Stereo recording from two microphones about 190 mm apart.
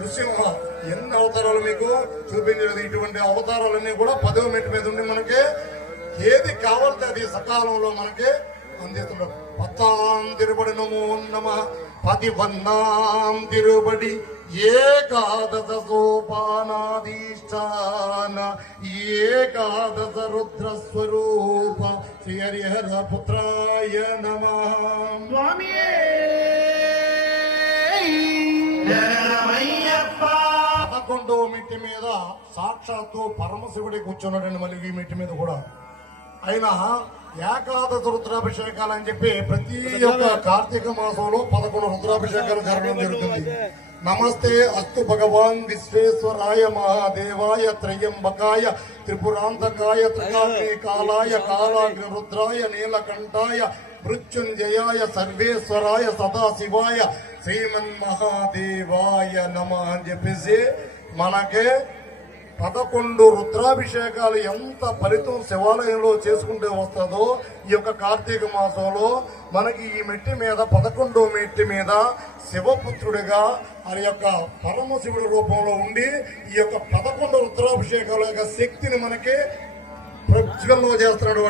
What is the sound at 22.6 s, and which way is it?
Chant, 60° right (ahead or behind).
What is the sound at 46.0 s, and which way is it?
A man's voice, 20° right (ahead or behind).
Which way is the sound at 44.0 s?
35° right (ahead or behind).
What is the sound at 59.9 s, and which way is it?
Mantra, 60° left (ahead or behind).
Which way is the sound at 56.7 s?
40° left (ahead or behind).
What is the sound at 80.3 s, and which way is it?
A man's voice, 60° left (ahead or behind).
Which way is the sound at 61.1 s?
20° left (ahead or behind).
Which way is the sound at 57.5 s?
65° left (ahead or behind).